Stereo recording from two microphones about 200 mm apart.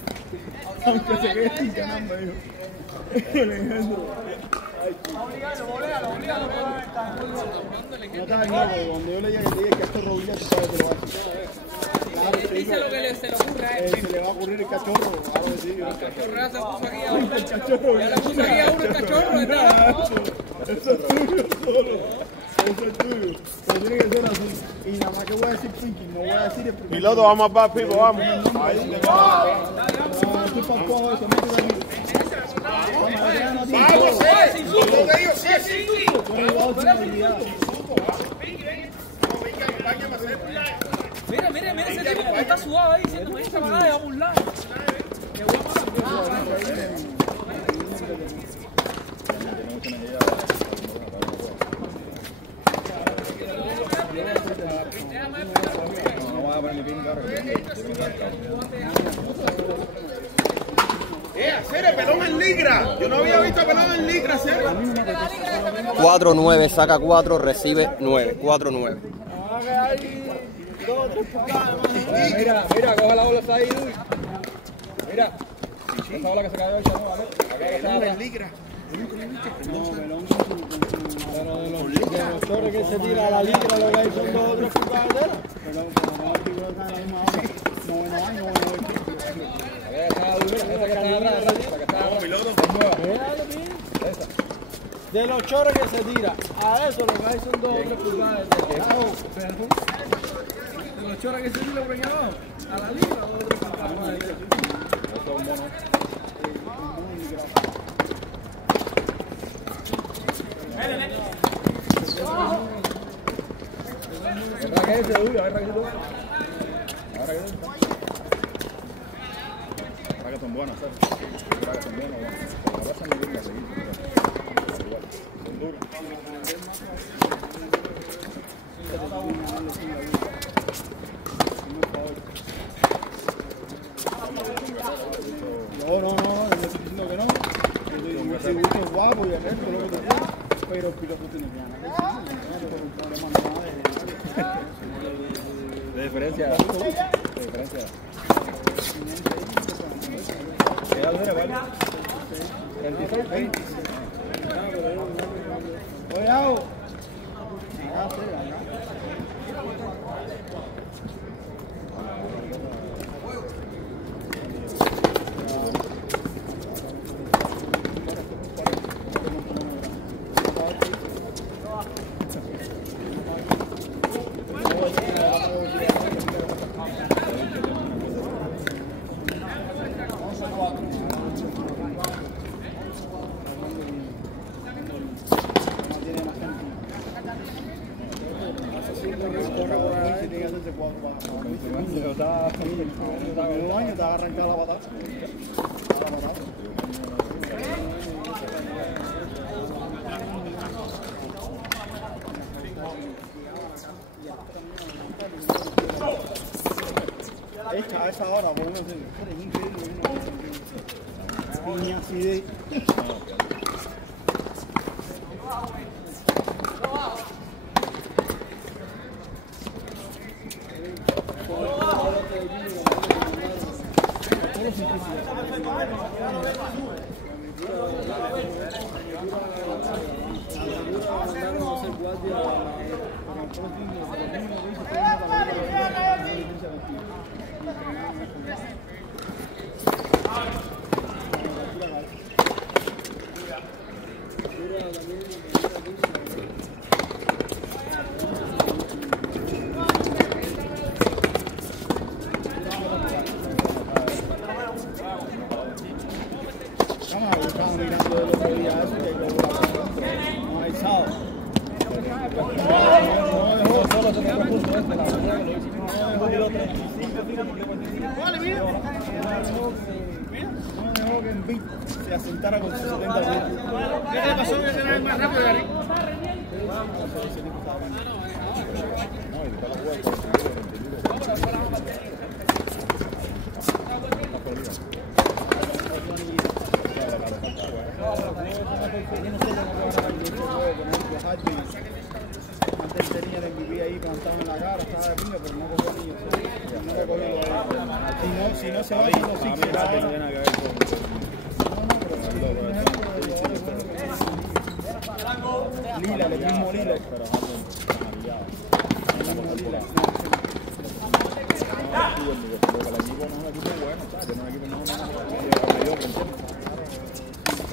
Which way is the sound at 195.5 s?
25° left (ahead or behind).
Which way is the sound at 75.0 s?
45° left (ahead or behind).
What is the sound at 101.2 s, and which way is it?
Speech, 60° left (ahead or behind).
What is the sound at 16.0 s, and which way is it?
Speech, 55° left (ahead or behind).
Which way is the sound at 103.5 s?
10° left (ahead or behind).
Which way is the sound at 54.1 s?
50° left (ahead or behind).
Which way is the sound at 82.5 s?
40° left (ahead or behind).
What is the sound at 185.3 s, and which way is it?
Fireworks, 20° left (ahead or behind).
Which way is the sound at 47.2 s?
15° left (ahead or behind).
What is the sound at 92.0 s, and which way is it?
Chop, 50° left (ahead or behind).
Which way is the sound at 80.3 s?
20° left (ahead or behind).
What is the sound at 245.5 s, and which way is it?
Horse, 25° right (ahead or behind).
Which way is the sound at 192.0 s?
50° left (ahead or behind).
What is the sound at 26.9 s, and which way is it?
A man's voice, 20° right (ahead or behind).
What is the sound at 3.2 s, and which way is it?
Speech, 50° left (ahead or behind).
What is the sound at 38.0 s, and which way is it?
Speech, 10° left (ahead or behind).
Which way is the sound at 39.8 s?
50° left (ahead or behind).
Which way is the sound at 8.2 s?
50° left (ahead or behind).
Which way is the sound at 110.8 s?
15° left (ahead or behind).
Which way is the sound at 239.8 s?
20° left (ahead or behind).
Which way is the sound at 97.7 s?
50° left (ahead or behind).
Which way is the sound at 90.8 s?
45° left (ahead or behind).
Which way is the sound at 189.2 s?
55° left (ahead or behind).